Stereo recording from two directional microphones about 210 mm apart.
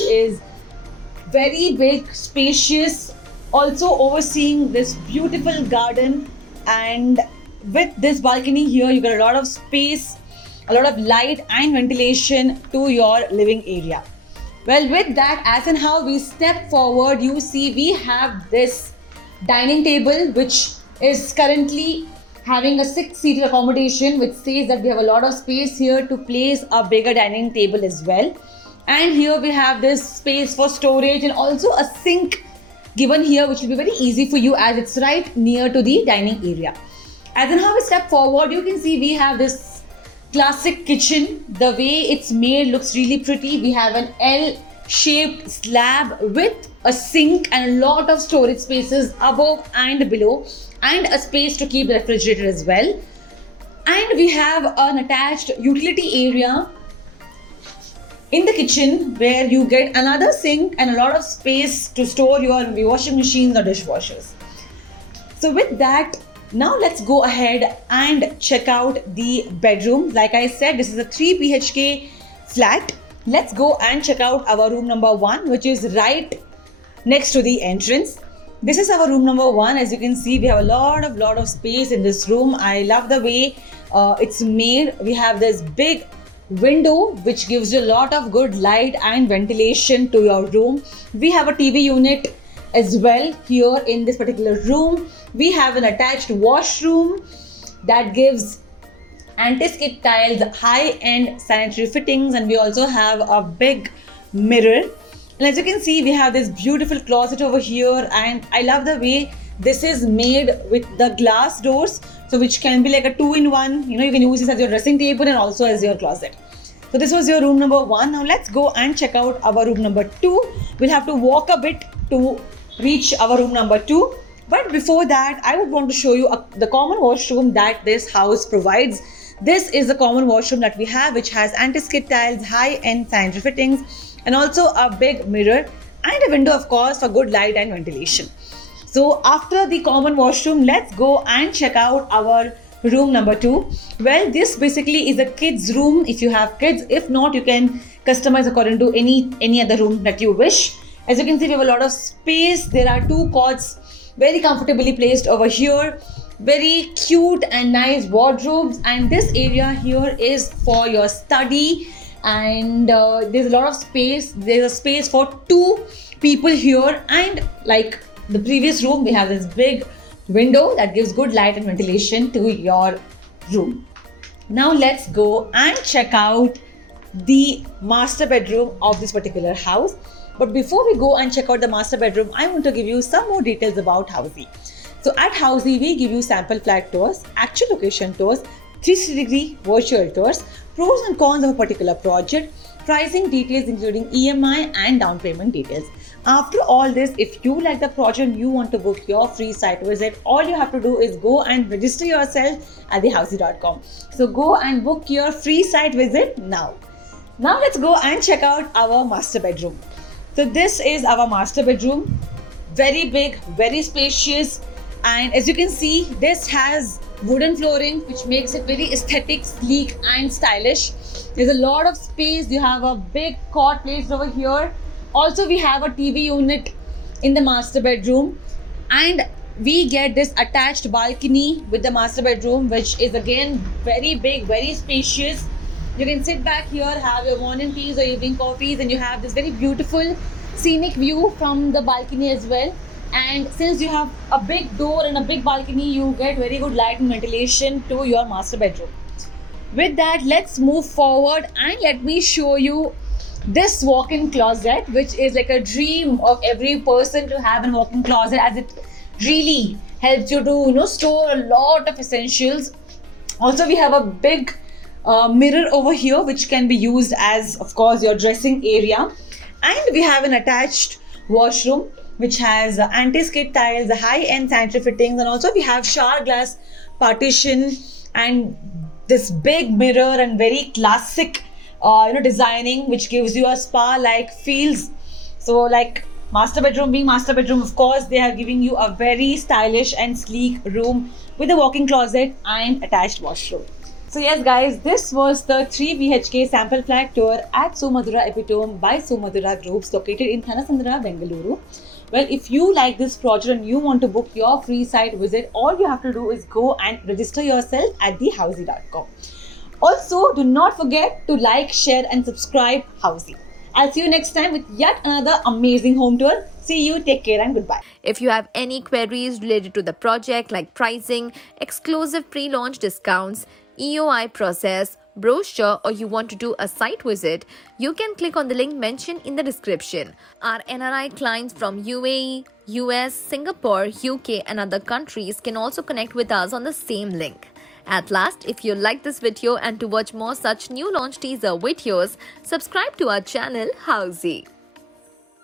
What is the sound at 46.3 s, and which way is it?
A woman's voice, 45° left (ahead or behind).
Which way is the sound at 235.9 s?
45° left (ahead or behind).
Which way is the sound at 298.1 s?
40° left (ahead or behind).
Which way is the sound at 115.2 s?
45° left (ahead or behind).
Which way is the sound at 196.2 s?
40° left (ahead or behind).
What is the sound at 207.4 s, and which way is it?
A woman's voice, 30° left (ahead or behind).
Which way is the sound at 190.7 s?
35° left (ahead or behind).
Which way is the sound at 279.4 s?
35° left (ahead or behind).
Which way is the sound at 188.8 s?
35° left (ahead or behind).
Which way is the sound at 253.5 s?
40° left (ahead or behind).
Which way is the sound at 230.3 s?
50° left (ahead or behind).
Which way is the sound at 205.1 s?
50° left (ahead or behind).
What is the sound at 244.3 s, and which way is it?
A woman's voice, 15° left (ahead or behind).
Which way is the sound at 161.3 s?
50° left (ahead or behind).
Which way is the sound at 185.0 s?
45° left (ahead or behind).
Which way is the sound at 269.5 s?
40° left (ahead or behind).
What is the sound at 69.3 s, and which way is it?
A woman's voice, 40° left (ahead or behind).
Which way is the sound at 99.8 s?
45° left (ahead or behind).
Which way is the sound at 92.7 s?
35° left (ahead or behind).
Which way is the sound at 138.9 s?
40° left (ahead or behind).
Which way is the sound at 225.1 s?
35° left (ahead or behind).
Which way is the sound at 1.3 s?
35° left (ahead or behind).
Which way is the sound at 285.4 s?
25° left (ahead or behind).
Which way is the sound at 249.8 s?
35° left (ahead or behind).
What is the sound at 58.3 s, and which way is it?
A woman's voice, 45° left (ahead or behind).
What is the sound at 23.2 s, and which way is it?
A woman's voice, 35° left (ahead or behind).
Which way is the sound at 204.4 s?
25° left (ahead or behind).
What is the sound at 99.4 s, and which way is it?
Speech, 35° left (ahead or behind).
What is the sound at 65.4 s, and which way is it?
A woman's voice, 40° left (ahead or behind).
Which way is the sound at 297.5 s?
20° left (ahead or behind).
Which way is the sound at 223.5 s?
20° left (ahead or behind).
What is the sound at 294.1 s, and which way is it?
A woman's voice, 10° left (ahead or behind).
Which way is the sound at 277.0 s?
50° left (ahead or behind).